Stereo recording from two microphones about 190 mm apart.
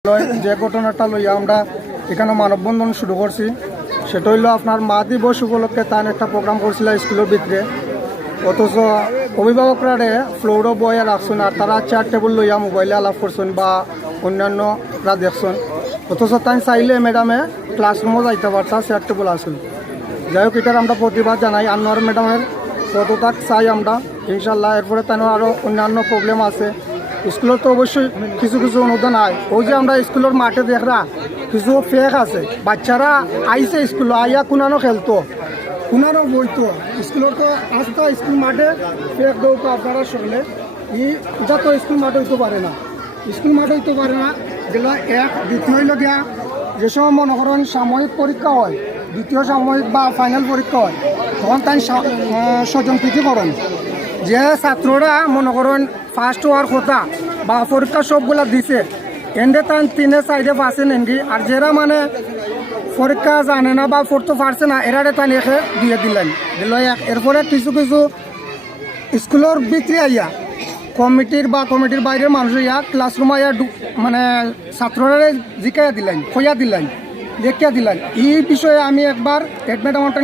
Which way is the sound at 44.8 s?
50° right (ahead or behind).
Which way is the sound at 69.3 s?
5° left (ahead or behind).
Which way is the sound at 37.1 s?
55° right (ahead or behind).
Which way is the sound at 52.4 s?
Centre (ahead or behind).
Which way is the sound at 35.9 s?
40° right (ahead or behind).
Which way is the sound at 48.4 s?
20° right (ahead or behind).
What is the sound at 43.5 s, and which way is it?
Speech, 65° right (ahead or behind).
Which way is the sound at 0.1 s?
10° left (ahead or behind).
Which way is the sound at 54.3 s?
Centre (ahead or behind).